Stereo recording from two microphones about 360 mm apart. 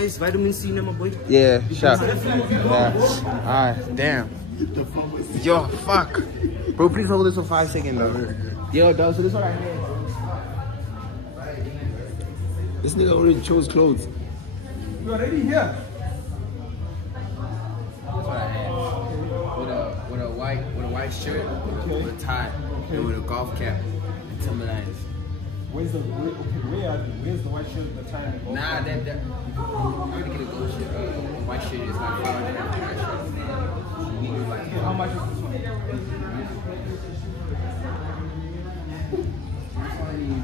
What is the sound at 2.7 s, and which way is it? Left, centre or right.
Speech, centre.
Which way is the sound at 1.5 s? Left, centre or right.
Centre.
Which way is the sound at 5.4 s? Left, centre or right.
Centre.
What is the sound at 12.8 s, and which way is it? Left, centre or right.
Speech, centre.